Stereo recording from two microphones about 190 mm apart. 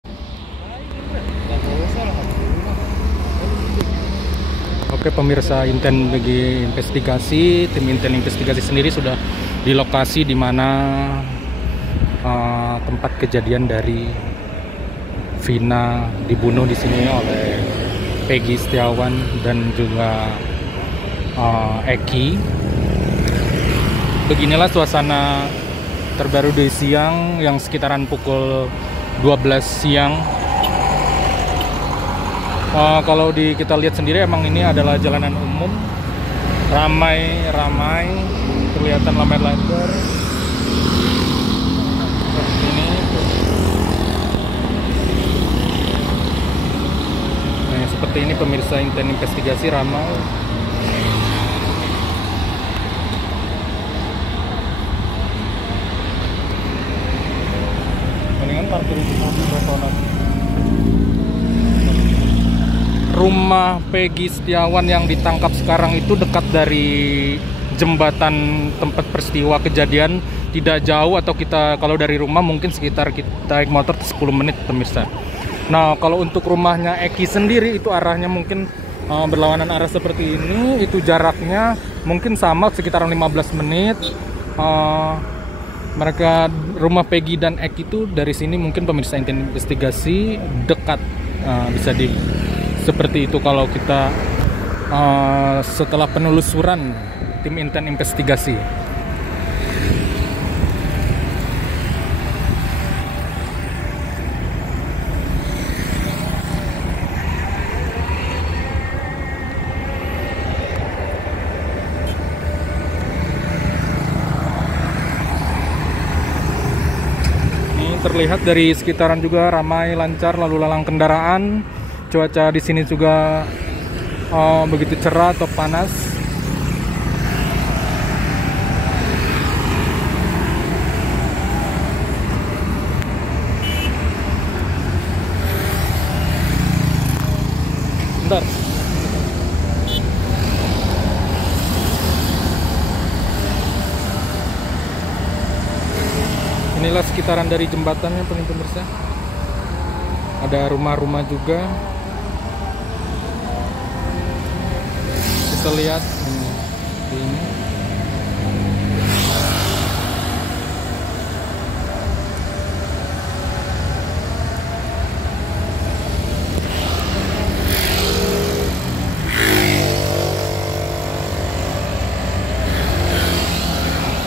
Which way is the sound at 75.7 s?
5° left (ahead or behind).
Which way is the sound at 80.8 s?
15° right (ahead or behind).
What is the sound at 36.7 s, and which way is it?
Speech, centre (ahead or behind).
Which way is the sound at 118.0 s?
5° left (ahead or behind).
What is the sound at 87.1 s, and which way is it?
Speech, 5° left (ahead or behind).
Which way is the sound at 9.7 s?
Centre (ahead or behind).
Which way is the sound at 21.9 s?
5° left (ahead or behind).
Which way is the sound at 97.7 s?
20° right (ahead or behind).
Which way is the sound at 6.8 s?
5° left (ahead or behind).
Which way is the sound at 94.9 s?
20° right (ahead or behind).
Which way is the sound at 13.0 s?
5° left (ahead or behind).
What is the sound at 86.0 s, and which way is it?
Speech, centre (ahead or behind).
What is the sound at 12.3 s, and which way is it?
Vehicle, 10° left (ahead or behind).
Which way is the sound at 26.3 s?
15° left (ahead or behind).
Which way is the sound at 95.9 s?
30° right (ahead or behind).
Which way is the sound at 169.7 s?
35° right (ahead or behind).